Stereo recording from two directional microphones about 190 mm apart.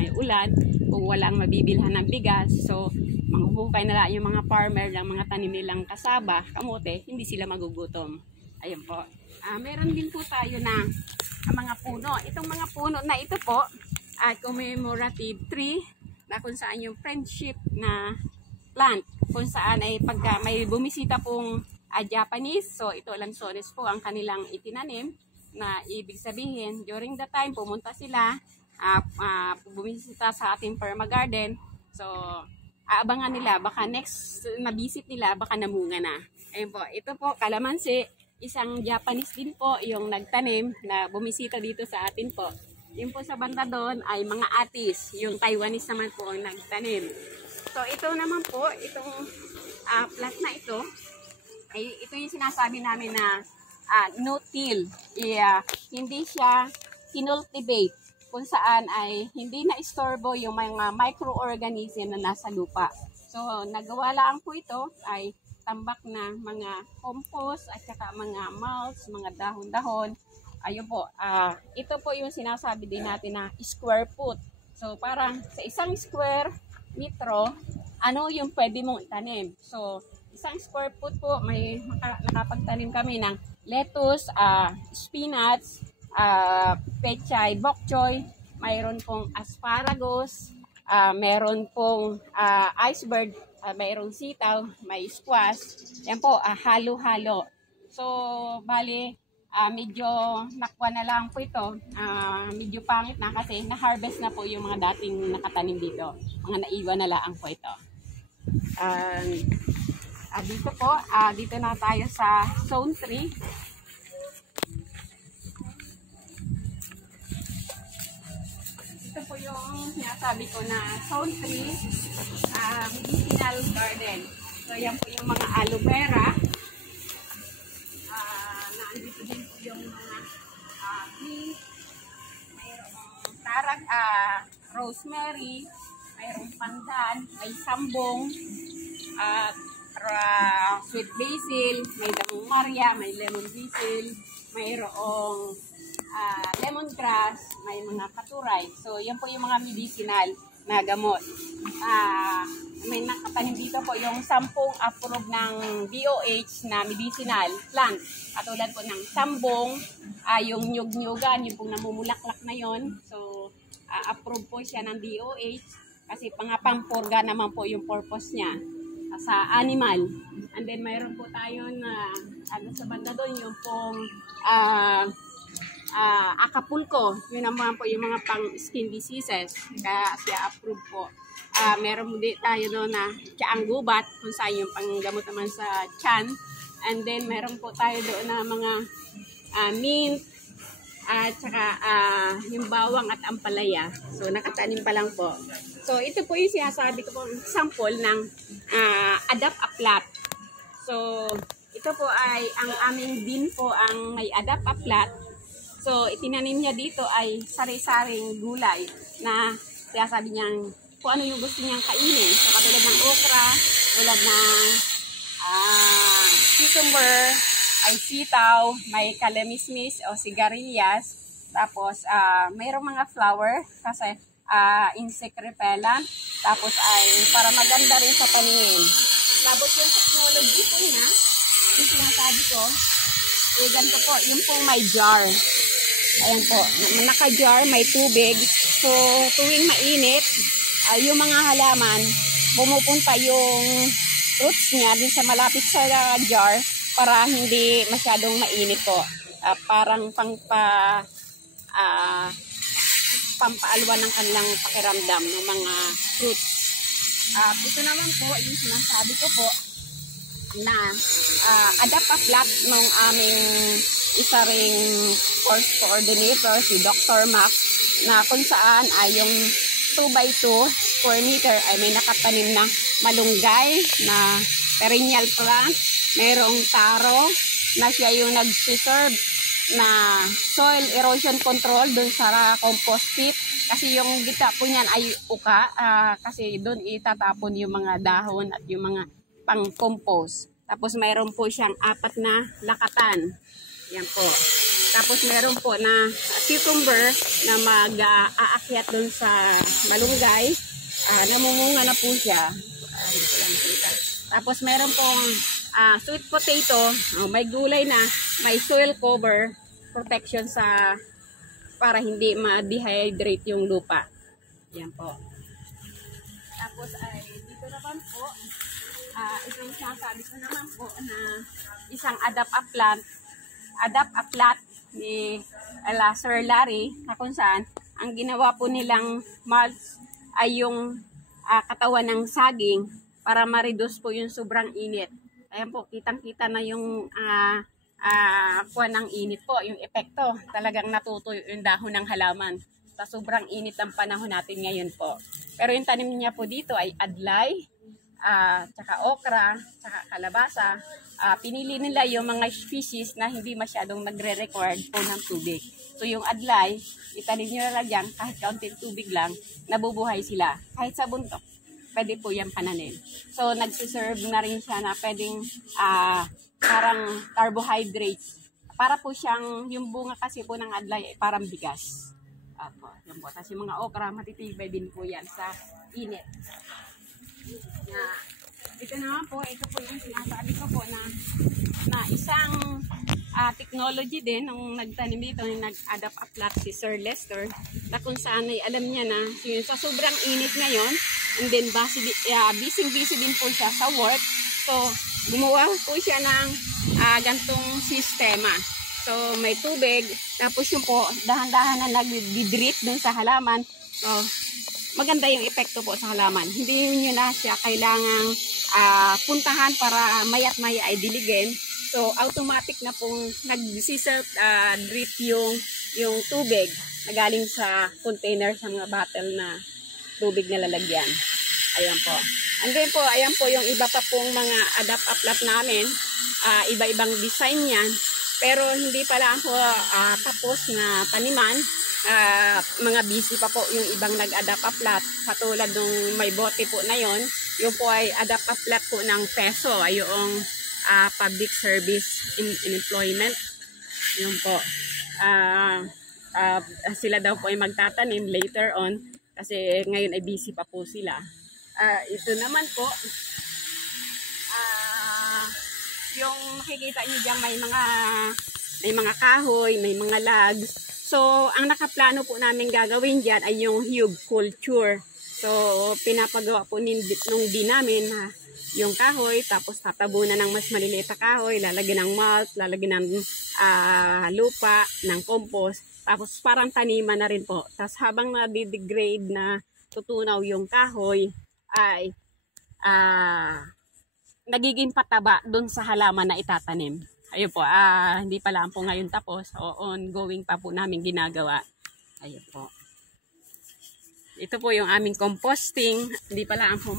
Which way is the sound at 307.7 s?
45° right (ahead or behind).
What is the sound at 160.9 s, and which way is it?
A woman's voice, 20° left (ahead or behind).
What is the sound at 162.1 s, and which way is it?
Speech, 40° left (ahead or behind).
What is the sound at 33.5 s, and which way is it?
A woman's voice, 35° left (ahead or behind).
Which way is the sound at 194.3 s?
45° left (ahead or behind).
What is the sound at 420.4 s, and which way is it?
Speech, 35° right (ahead or behind).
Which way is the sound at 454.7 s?
45° right (ahead or behind).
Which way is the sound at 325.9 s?
45° right (ahead or behind).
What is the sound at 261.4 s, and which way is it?
Speech, 50° right (ahead or behind).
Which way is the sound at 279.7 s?
50° right (ahead or behind).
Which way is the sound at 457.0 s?
25° right (ahead or behind).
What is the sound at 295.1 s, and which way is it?
Speech, 55° right (ahead or behind).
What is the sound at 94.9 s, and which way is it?
A woman's voice, 35° left (ahead or behind).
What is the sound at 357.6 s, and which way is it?
Speech, 20° right (ahead or behind).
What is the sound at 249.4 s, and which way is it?
Speech, 30° right (ahead or behind).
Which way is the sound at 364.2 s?
5° right (ahead or behind).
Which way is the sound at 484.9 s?
75° right (ahead or behind).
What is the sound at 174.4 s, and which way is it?
Music, 25° left (ahead or behind).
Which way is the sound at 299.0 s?
40° right (ahead or behind).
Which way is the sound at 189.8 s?
35° left (ahead or behind).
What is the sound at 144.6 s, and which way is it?
A woman's voice, 20° left (ahead or behind).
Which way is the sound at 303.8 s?
45° right (ahead or behind).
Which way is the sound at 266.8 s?
50° right (ahead or behind).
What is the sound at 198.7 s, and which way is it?
Speech, 40° right (ahead or behind).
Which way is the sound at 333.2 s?
40° right (ahead or behind).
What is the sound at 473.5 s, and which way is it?
A woman's voice, 55° right (ahead or behind).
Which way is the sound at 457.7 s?
40° right (ahead or behind).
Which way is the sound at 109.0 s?
40° left (ahead or behind).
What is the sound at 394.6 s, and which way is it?
A woman's voice, 35° right (ahead or behind).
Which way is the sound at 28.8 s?
35° left (ahead or behind).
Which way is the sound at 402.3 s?
30° right (ahead or behind).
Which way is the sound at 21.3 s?
35° left (ahead or behind).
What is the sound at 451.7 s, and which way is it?
Speech, 35° right (ahead or behind).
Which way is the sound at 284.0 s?
45° right (ahead or behind).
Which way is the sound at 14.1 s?
30° left (ahead or behind).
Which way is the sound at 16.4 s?
40° left (ahead or behind).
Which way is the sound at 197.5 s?
5° right (ahead or behind).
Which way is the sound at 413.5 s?
70° right (ahead or behind).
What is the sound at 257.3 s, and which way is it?
Speech, 45° right (ahead or behind).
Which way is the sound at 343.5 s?
60° right (ahead or behind).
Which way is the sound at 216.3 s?
30° right (ahead or behind).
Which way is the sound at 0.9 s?
45° right (ahead or behind).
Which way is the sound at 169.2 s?
40° left (ahead or behind).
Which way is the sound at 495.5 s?
60° right (ahead or behind).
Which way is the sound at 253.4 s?
40° right (ahead or behind).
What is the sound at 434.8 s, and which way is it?
Speech, 50° right (ahead or behind).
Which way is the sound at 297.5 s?
40° right (ahead or behind).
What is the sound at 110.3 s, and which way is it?
Speech, 15° left (ahead or behind).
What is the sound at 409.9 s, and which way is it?
Speech, 25° right (ahead or behind).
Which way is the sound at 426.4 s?
70° right (ahead or behind).